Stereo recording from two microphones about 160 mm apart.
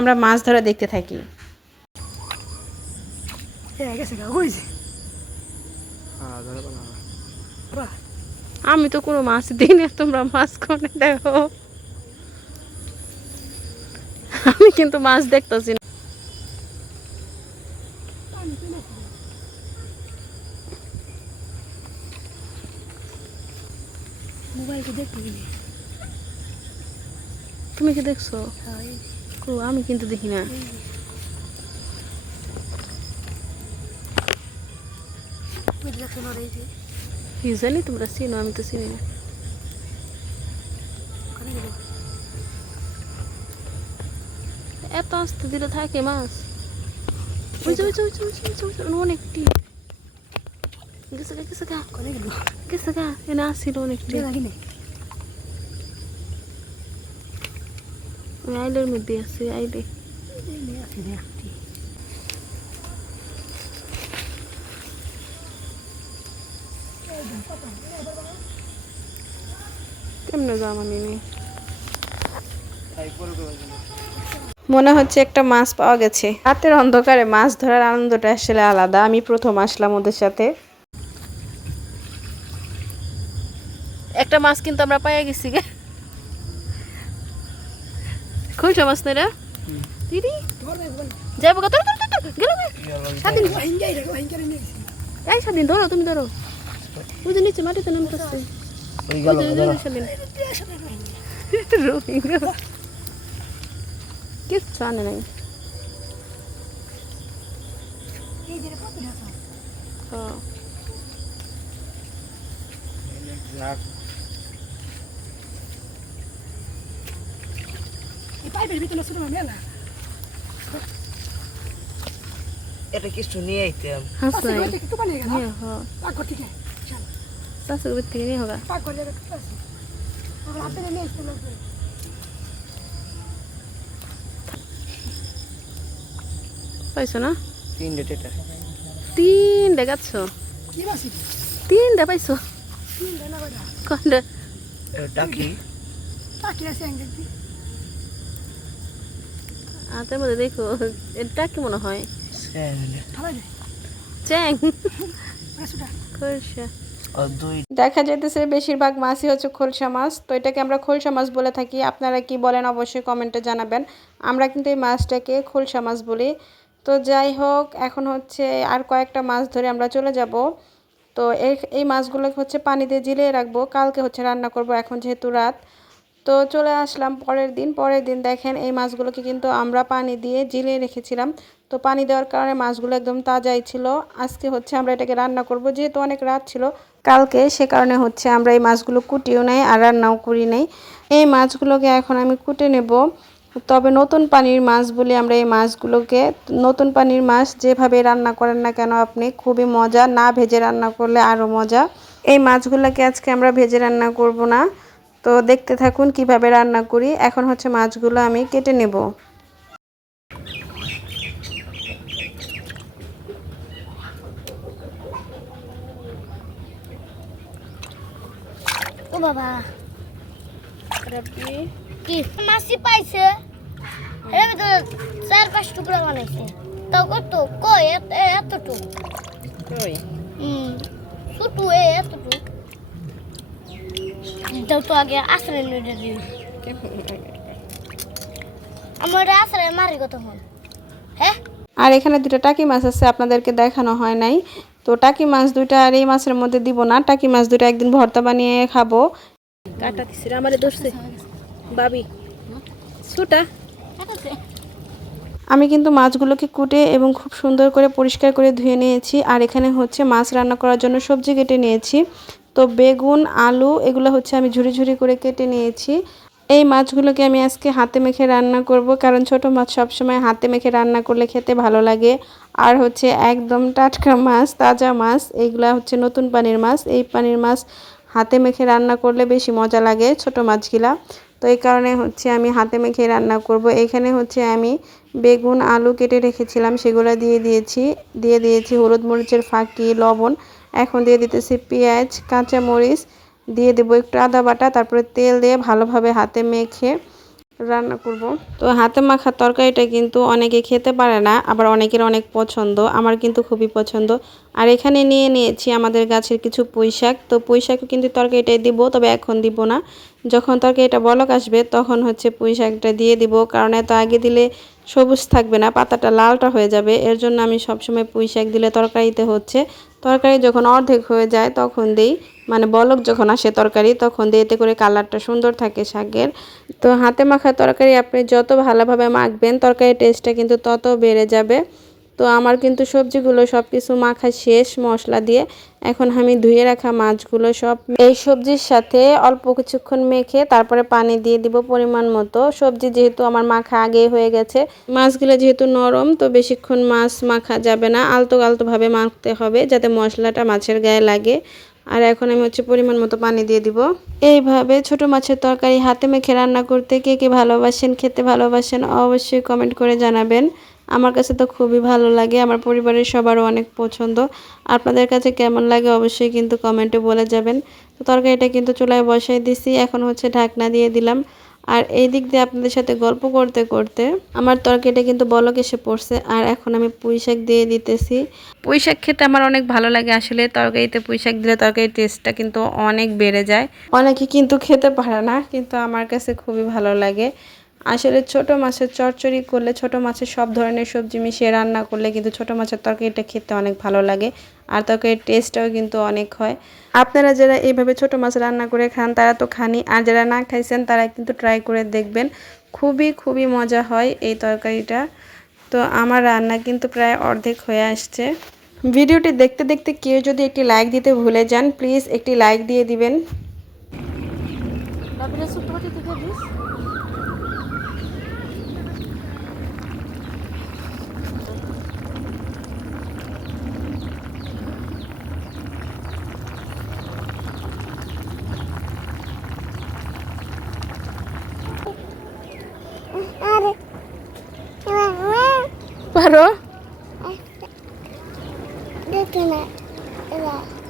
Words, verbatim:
আমরা মাছ ধরা দেখতে থাকি। আমি তো কোনো মাছ দিই না, তোমরা মাছ কোনে দেখো, আমি কিন্তু মাছ দেখতেছি না। তুমি কি দেখছো? আমি কিন্তু দেখি না। জানি তোমরা চিনো, আমি তো চিনি না। এত আস্তে ধীরে থাকে মাছ, অনেকটি গেছে গা গেছে গা গেছে গা এনে আসছিল অনেকটি আইলের মধ্যে আছে। আইলে কেমনে জামা নিনি, মনে হচ্ছে একটা মাছ পাওয়া গেছে। রাতের অন্ধকারে মাছ ধরার আনন্দটা আসলে আলাদা। আমি প্রথম আসলাম ওদের সাথে। একটা মাছ কিন্তু আমরা পাইয়া গেছি গে। কইটা মাছ না রে দিদি, যাইব কত গেল স্বাধীন এই স্বাধীন ধরো, তুমি ধরো। ওই যে নিচে মাটিতে নামতেছে ওই গেল স্বাধীন রোহিং কিচ্ছু আনে নাই। এটা কিছু নিয়ে আইতাম থেকে নিয়ে হোগা পাইছো না? তিনটে টেটা তিনটে গাছো তিনটে পাইছো কোনটা? টাকি টাকি আছে আঙ্গি আতে মধ্যে দেখো এটা কি মনে হয়? চ্যাং খোলসা। দেখা যাইতেছে বেশিরভাগ মাছই হচ্ছে খোলসা মাছ, তো এটাকে আমরা খোলসা মাছ বলে থাকি। আপনারা কি বলেন অবশ্যই কমেন্টে জানাবেন। আমরা কিন্তু এই মাছটাকে খোলসা মাছ বলি। তো যাই হোক, এখন হচ্ছে আর কয়েকটা মাছ ধরে আমরা চলে যাব। তো এই এই মাছগুলো হচ্ছে পানিতে জিলিয়ে রাখবো, কালকে হচ্ছে রান্না করব এখন যেহেতু রাত। তো চলে আসলাম পরের দিন। পরের দিন দেখেন এই মাছগুলোকে কিন্তু আমরা পানি দিয়ে জিলিয়ে রেখেছিলাম। তো পানি দেওয়ার কারণে মাছগুলো একদম তাজাই ছিল। আজকে হচ্ছে আমরা এটাকে রান্না করব, যেহেতু অনেক রাত ছিল কালকে, সে কারণে হচ্ছে আমরা এই মাছগুলো কুটিও নেই আর রান্নাও করি নেই। এই মাছগুলোকে এখন আমি কুটে নেব। তবে নতুন পানির মাছ বলি আমরা এই মাছগুলোকে। নতুন পানির মাছ যেভাবে রান্না করেন না কেন আপনি, খুবই মজা। না ভেজে রান্না করলে আরও মজা। এই মাছগুলোকে আজকে আমরা ভেজে রান্না করব না। তো দেখতে থাকুন কিভাবে রান্না করি। এখন হচ্ছে মাছগুলো আমি কেটে নেব। ও বাবা রাব্বি কি মাছই পাইছে, এর ভিতরে চার পাঁচ টুকরা বানাইছে। তাও কত কই এতটুকু কই হুম ছোট এতটুকু দাও তো আগে আসলে নিয়ে দিই। আমরা আসলে মারি কত হন হ্যাঁ। আর এখানে দুটো টাকি মাছ আছে, আপনাদেরকে দেখানো হয় নাই। তো টাকি মাছ দুইটা আর এই মাছের মধ্যে দিব না, টাকি মাছ দুইটা একদিন ভর্তা বানিয়ে খাবো। কাটা দিছি আমারে দোষে ভাবি ছোটা কাটাছে। আমি কিন্তু মাছগুলোকে কুটে এবং খুব সুন্দর করে পরিষ্কার করে ধুয়ে নিয়েছি। আর এখানে হচ্ছে মাছ রান্না করার জন্য সবজি কেটে নিয়েছি। তো বেগুন, আলু এগুলো হচ্ছে আমি ঝুরি ঝুরি করে কেটে নিয়েছি। এই মাছগুলোকে আমি আজকে হাতে মেখে রান্না করব, কারণ ছোট মাছ সবসময় হাতে মেখে রান্না করলে খেতে ভালো লাগে। আর হচ্ছে একদম টাটকা মাছ, তাজা মাছ, এইগুলা হচ্ছে নতুন পানির মাছ। এই পানির মাছ হাতে মেখে রান্না করলে বেশি মজা লাগে ছোট মাছগুলা। তো এই কারণে হচ্ছে আমি হাতে মেখে রান্না করব। এখানে হচ্ছে আমি বেগুন, আলু কেটে রেখেছিলাম, সেগুলো দিয়ে দিয়েছি দিয়ে দিয়েছি হলুদ মরিচের ফাঁকি, লবণ। এখন দিয়ে দিতেছি পেঁয়াজ, কাঁচা মরিচ, দিয়ে দেবো একটু আদা বাটা, তারপরে তেল দিয়ে ভালোভাবে হাতে মেখে রান্না করব। তো হাতে মাখা তরকারিটা কিন্তু অনেকে খেতে পারে না, আবার অনেকের অনেক পছন্দ, আমার কিন্তু খুবই পছন্দ। আর এখানে নিয়ে নিয়েছি আমাদের গাছের কিছু পুঁই শাক। তো পুঁই শাকও কিন্তু তরকারিটাই দিব, তবে এখন দিব না, যখন তরকারিটা বলক আসবে তখন হচ্ছে পুঁই শাকটা দিয়ে দিব, কারণ এত আগে দিলে সবুজ থাকবে না, পাতাটা লালটা হয়ে যাবে। এর জন্য আমি সবসময় পুঁই শাক দিলে তরকারিতে হচ্ছে তরকারি যখন অর্ধেক হয়ে যায় তখন দিই, মানে বলক যখন আসে তরকারি তখন দিই, এতে করে কালারটা সুন্দর থাকে শাকের। তো হাতে মাখা তরকারি আপনি যত ভালোভাবে মাখবেন তরকারির টেস্টটা কিন্তু তত বেড়ে যাবে। তো আমার কিন্তু সবজিগুলো সব কিছু মাখা শেষ মশলা দিয়ে। এখন আমি ধুয়ে রাখা মাছগুলো সব এই সবজির সাথে অল্প কিছুক্ষণ মেখে তারপরে পানি দিয়ে দিব পরিমাণ মতো। সবজি যেহেতু আমার মাখা আগে হয়ে গেছে, মাছগুলো যেহেতু নরম, তো বেশিক্ষণ মাছ মাখা যাবে না, আলতো আলতোভাবে মাখতে হবে যাতে মশলাটা মাছের গায়ে লাগে। আর এখন আমি হচ্ছে পরিমাণ মতো পানি দিয়ে দিব। এইভাবে ছোট মাছের তরকারি হাতে মেখে রান্না করতে কে কে ভালোবাসেন, খেতে ভালোবাসেন অবশ্যই কমেন্ট করে জানাবেন। আমার কাছে তো খুবই ভালো লাগে, আমার পরিবারের সবারও অনেক পছন্দ। আপনাদের কাছে কেমন লাগে অবশ্যই কিন্তু কমেন্টে বলে যাবেন। তো তরকারিটা কিন্তু চুলায় বসাই দিছি, এখন হচ্ছে ঢাকনা দিয়ে দিলাম। আর এই দিক দিয়ে আপনাদের সাথে গল্প করতে করতে আমার তরকারিটা কিন্তু বলক এসে পড়ছে। আর এখন আমি পুঁই শাক দিয়ে দিতেছি। পুঁই শাক খেতে আমার অনেক ভালো লাগে, আসলে তরকারিতে পুঁই শাক দিলে তরকারির টেস্টটা কিন্তু অনেক বেড়ে যায়। অনেকে কিন্তু খেতে পারে না, কিন্তু আমার কাছে খুবই ভালো লাগে। আসলে ছোট মাছের চচ্চড়ি করলে, ছোট মাছের সব ধরনের সবজি মিশিয়ে রান্না করলে কিন্তু ছোট মাছের তরকারিটা খেতে অনেক ভালো লাগে, আর তরকারির টেস্টটাও কিন্তু অনেক হয়। আপনারা যারা এইভাবে ছোট মাছ রান্না করে খান তারা তো খানি, আর যারা না খাইছেন তারা কিন্তু ট্রাই করে দেখবেন, খুবই খুবই মজা হয় এই তরকারিটা। তো আমার রান্না কিন্তু প্রায় অর্ধেক হয়ে আসছে। ভিডিওটি দেখতে দেখতে কেউ যদি একটি লাইক দিতে ভুলে যান, প্লিজ একটি লাইক দিয়ে দিবেন। পারো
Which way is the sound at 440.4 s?
25° right (ahead or behind).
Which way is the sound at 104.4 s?
10° left (ahead or behind).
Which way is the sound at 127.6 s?
10° left (ahead or behind).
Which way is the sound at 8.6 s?
10° right (ahead or behind).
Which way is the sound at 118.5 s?
45° left (ahead or behind).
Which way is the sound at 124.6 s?
35° left (ahead or behind).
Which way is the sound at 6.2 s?
5° left (ahead or behind).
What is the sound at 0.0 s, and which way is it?
Speech, centre (ahead or behind).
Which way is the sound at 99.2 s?
30° left (ahead or behind).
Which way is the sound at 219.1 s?
50° left (ahead or behind).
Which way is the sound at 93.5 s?
60° left (ahead or behind).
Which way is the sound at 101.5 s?
Centre (ahead or behind).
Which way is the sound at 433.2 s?
15° left (ahead or behind).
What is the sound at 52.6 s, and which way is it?
Speech, 10° right (ahead or behind).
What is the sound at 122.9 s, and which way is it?
Speech, 50° left (ahead or behind).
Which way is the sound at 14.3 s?
10° left (ahead or behind).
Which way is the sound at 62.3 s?
45° right (ahead or behind).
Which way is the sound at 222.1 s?
45° left (ahead or behind).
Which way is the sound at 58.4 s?
5° right (ahead or behind).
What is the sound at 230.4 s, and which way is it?
Speech, 45° left (ahead or behind).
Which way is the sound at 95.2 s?
15° left (ahead or behind).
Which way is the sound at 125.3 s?
15° left (ahead or behind).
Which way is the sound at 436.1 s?
5° left (ahead or behind).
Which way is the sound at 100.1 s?
55° left (ahead or behind).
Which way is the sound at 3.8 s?
15° left (ahead or behind).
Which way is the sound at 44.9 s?
25° right (ahead or behind).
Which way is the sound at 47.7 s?
20° right (ahead or behind).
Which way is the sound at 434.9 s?
15° right (ahead or behind).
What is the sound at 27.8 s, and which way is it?
Speech, 15° right (ahead or behind).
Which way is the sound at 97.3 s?
25° left (ahead or behind).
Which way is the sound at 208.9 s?
Centre (ahead or behind).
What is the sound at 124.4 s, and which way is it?
Speech, 10° left (ahead or behind).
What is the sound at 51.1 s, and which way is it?
Speech, 20° right (ahead or behind).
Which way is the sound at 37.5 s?
20° right (ahead or behind).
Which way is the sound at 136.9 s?
5° left (ahead or behind).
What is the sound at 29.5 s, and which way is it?
Speech, 20° right (ahead or behind).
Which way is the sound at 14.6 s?
20° left (ahead or behind).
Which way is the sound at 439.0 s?
35° right (ahead or behind).